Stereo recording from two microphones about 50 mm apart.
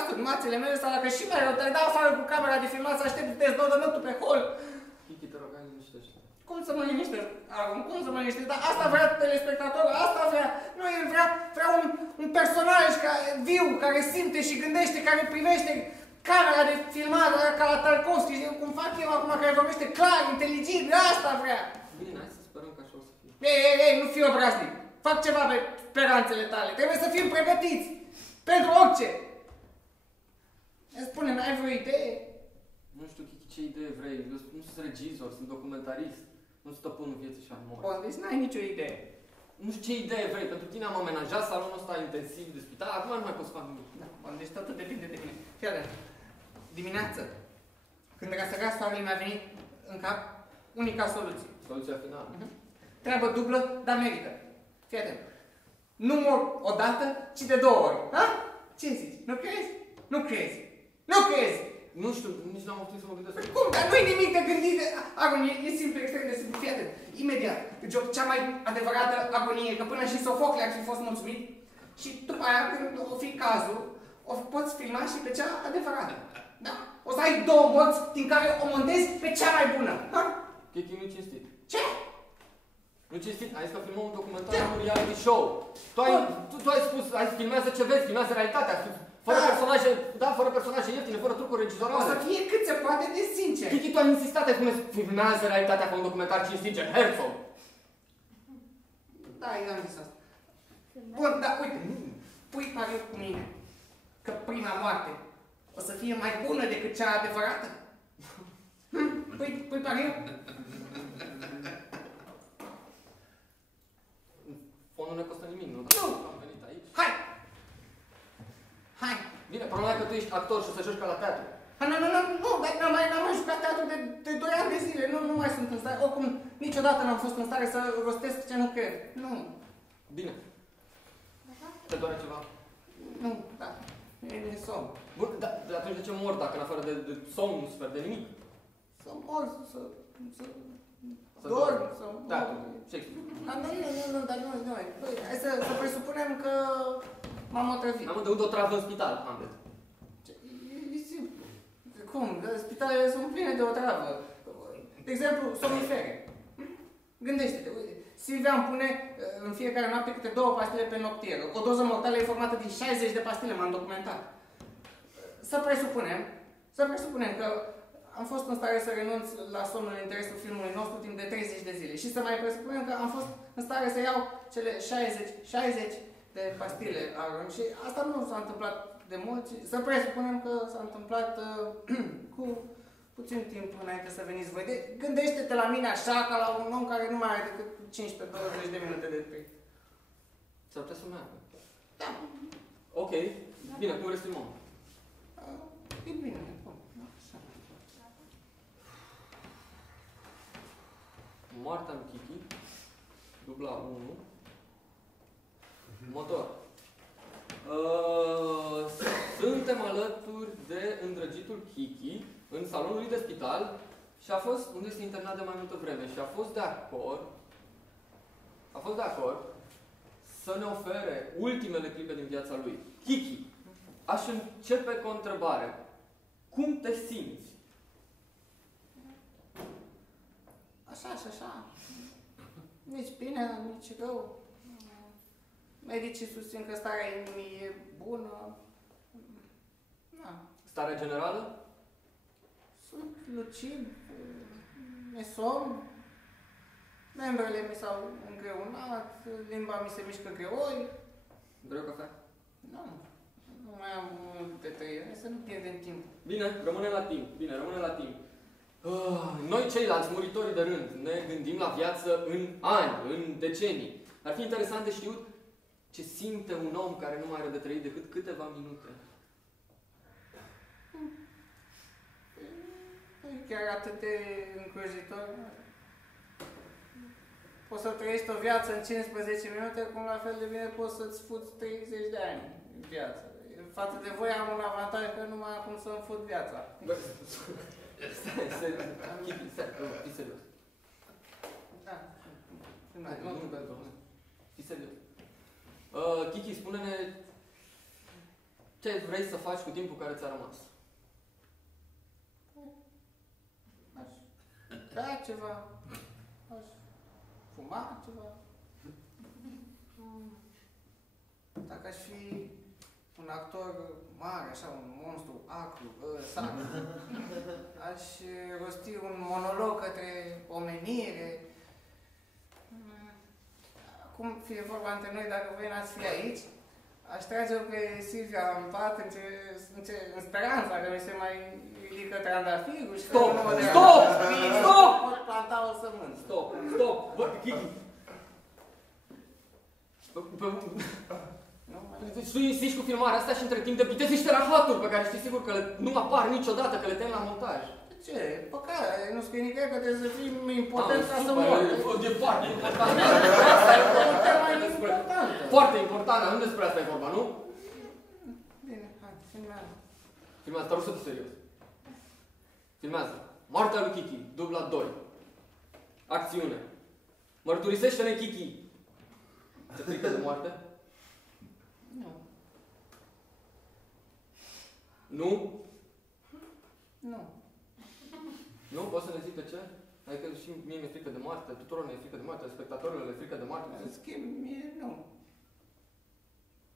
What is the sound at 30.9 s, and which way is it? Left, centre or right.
A man's voice, centre.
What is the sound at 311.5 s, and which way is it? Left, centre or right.
A man's voice, centre.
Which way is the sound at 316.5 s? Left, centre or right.
Centre.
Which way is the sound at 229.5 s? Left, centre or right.
Right.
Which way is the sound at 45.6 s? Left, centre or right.
Centre.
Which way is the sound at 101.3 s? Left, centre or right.
Centre.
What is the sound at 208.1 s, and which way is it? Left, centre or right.
Mantra, centre.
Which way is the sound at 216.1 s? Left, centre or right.
Centre.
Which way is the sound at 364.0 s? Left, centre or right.
Centre.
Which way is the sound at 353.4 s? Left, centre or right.
Centre.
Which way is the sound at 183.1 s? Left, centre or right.
Centre.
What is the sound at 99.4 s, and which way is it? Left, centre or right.
Speech, centre.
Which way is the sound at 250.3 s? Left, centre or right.
Centre.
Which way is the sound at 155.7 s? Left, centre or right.
Centre.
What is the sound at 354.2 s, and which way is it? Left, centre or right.
Speech, centre.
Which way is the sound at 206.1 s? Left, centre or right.
Centre.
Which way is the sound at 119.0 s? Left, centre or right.
Centre.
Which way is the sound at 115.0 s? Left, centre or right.
Centre.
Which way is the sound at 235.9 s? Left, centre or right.
Centre.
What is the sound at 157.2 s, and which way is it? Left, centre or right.
A man's voice, centre.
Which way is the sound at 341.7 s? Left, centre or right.
Centre.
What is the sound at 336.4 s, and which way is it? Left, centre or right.
Speech, centre.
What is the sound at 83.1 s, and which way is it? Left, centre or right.
Speech, centre.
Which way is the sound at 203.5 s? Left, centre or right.
Centre.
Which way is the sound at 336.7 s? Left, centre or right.
Centre.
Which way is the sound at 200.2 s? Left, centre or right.
Centre.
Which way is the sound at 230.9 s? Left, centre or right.
Centre.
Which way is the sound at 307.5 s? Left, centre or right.
Centre.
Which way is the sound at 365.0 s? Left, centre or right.
Centre.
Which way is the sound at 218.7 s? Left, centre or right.
Centre.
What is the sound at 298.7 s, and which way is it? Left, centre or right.
A man's voice, centre.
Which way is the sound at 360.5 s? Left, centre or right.
Centre.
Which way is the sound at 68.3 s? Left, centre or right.
Centre.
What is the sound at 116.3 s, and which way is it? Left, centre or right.
Dog, centre.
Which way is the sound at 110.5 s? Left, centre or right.
Centre.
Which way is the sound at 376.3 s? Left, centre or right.
Left.